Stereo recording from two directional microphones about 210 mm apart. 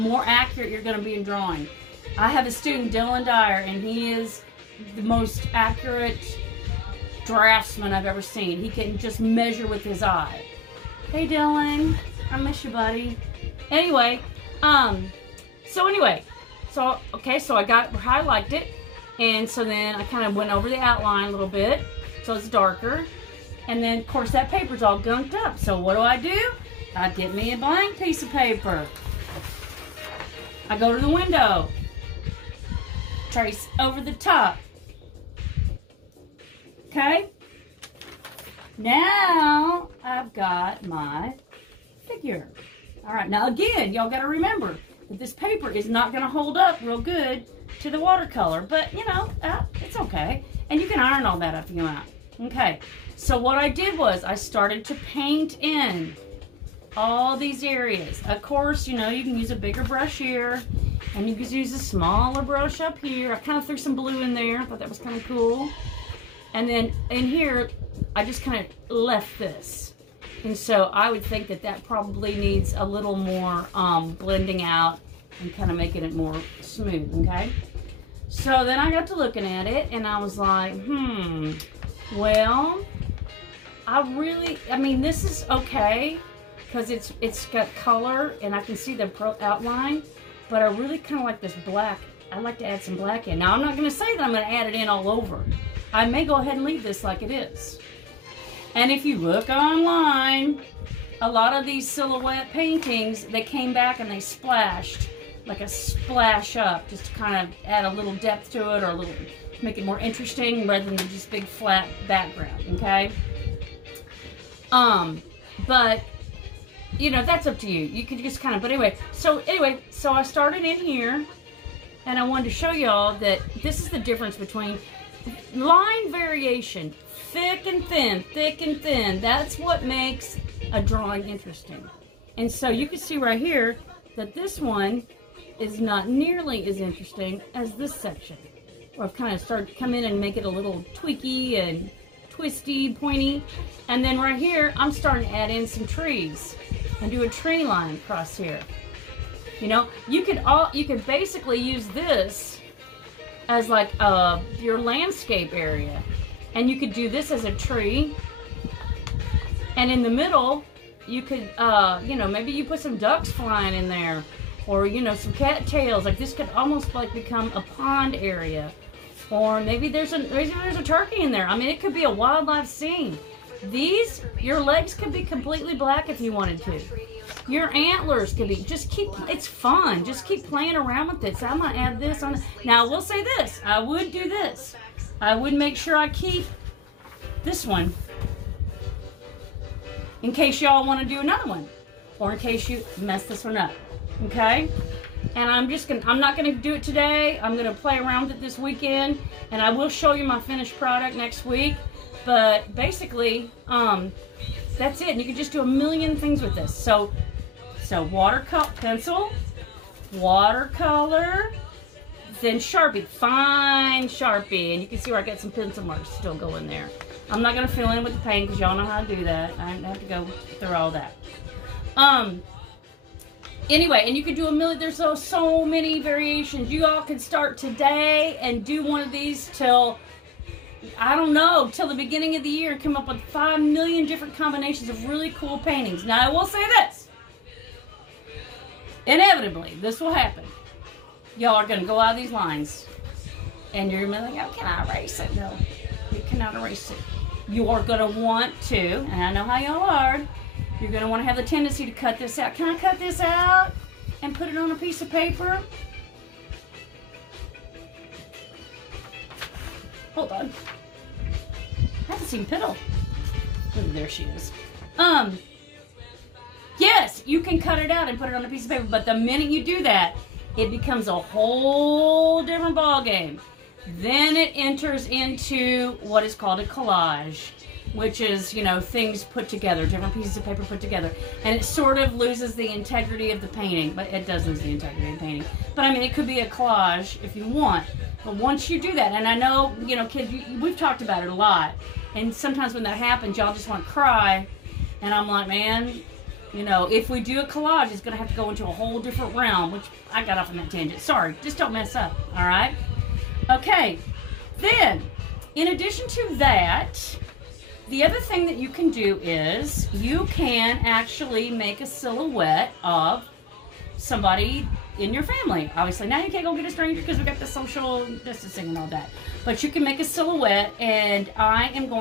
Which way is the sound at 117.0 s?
25° left (ahead or behind).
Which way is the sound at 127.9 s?
25° left (ahead or behind).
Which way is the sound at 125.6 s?
20° left (ahead or behind).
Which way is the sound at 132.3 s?
20° left (ahead or behind).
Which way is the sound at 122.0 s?
20° left (ahead or behind).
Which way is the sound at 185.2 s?
15° left (ahead or behind).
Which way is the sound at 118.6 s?
25° left (ahead or behind).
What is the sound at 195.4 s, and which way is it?
A woman's voice, 20° left (ahead or behind).